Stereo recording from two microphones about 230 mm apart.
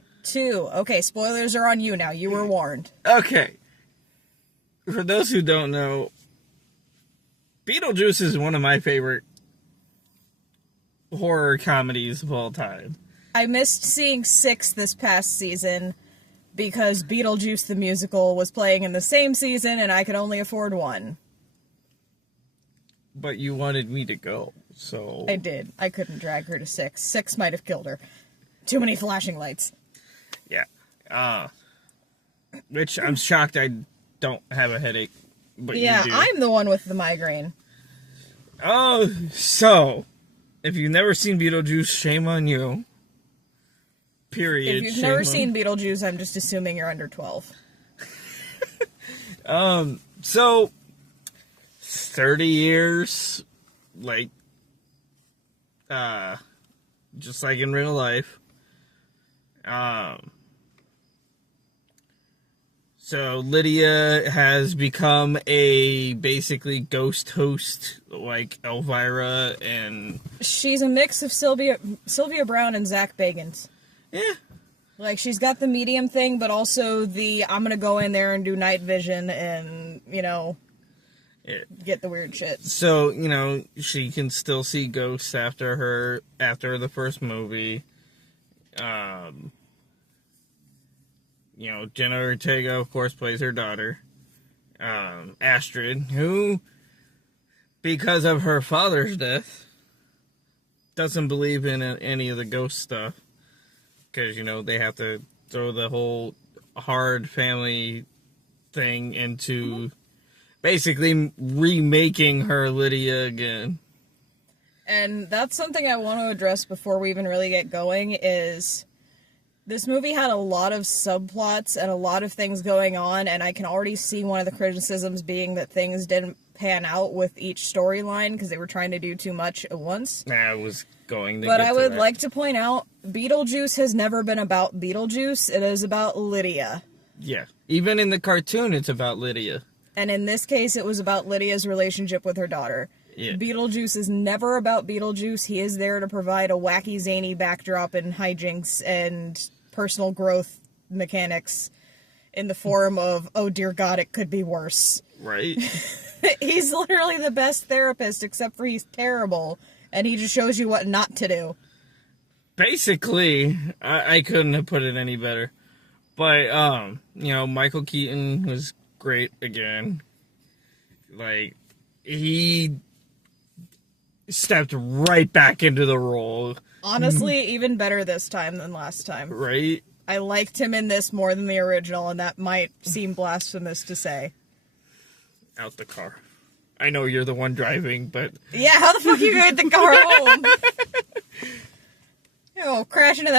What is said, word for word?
Two. Okay, spoilers are on you now. You were warned. Okay. For those who don't know, Beetlejuice is one of my favorite horror comedies of all time. I missed seeing Six this past season because Beetlejuice the musical was playing in the same season and I could only afford one. But you wanted me to go, so... I did. I couldn't drag her to Six. Six might have killed her. Too many flashing lights. Yeah. Uh, which I'm shocked I don't have a headache, but yeah, you do. I'm the one with the migraine. Oh, so... If you've never seen Beetlejuice, shame on you. Period. If you've shame never on... seen Beetlejuice, I'm just assuming you're under twelve. um, so, thirty years, like, uh, just like in real life. Um, so Lydia has become a basically ghost host like Elvira, and she's a mix of Sylvia Sylvia Browne and Zach Bagans. Yeah. Like, she's got the medium thing, but also the I'm gonna go in there and do night vision and, you know, yeah. get the weird shit. So, you know, she can still see ghosts after her after the first movie. Um You know, Jenna Ortega, of course, plays her daughter, um, Astrid, who, because of her father's death, doesn't believe in any of the ghost stuff. Because, you know, they have to throw the whole hard family thing into basically remaking her Lydia again. And that's something I want to address before we even really get going, is... This movie had a lot of subplots and a lot of things going on, and I can already see one of the criticisms being that things didn't pan out with each storyline because they were trying to do too much at once. Nah, I was going to But get I would to that. like to point out, Beetlejuice has never been about Beetlejuice. It is about Lydia. Yeah. Even in the cartoon, it's about Lydia. And in this case, it was about Lydia's relationship with her daughter. Yeah. Beetlejuice is never about Beetlejuice. He is there to provide a wacky, zany backdrop and hijinks and personal growth mechanics in the form of, oh dear God, it could be worse. Right. He's literally the best therapist, except for he's terrible, and he just shows you what not to do. Basically, I, I couldn't have put it any better. But, um, you know, Michael Keaton was great again. Like, he... stepped right back into the role. Honestly, even better this time than last time. Right? I liked him in this more than the original, and that might seem blasphemous to say. Out the car. I know you're the one driving, but... Yeah, how the fuck are you going to get the car home? Oh, crash into that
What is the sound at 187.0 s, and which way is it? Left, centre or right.
Speech, centre.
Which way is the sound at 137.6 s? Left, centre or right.
Left.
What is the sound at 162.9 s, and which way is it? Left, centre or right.
Speech, centre.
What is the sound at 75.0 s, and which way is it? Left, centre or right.
Speech, centre.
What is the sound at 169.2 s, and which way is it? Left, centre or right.
Speech, centre.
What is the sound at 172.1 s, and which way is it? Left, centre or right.
Speech, centre.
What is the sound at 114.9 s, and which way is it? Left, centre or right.
Speech, centre.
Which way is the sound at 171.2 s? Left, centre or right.
Centre.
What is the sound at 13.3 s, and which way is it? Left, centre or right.
Speech, centre.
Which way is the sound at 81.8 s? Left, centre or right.
Centre.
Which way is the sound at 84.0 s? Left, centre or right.
Centre.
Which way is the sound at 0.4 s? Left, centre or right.
Centre.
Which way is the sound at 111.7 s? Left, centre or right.
Left.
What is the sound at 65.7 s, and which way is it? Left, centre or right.
Speech, right.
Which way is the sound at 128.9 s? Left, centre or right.
Centre.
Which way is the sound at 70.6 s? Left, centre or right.
Centre.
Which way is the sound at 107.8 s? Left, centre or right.
Centre.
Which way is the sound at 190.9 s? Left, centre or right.
Centre.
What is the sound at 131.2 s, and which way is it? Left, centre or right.
Speech, centre.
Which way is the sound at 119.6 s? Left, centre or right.
Centre.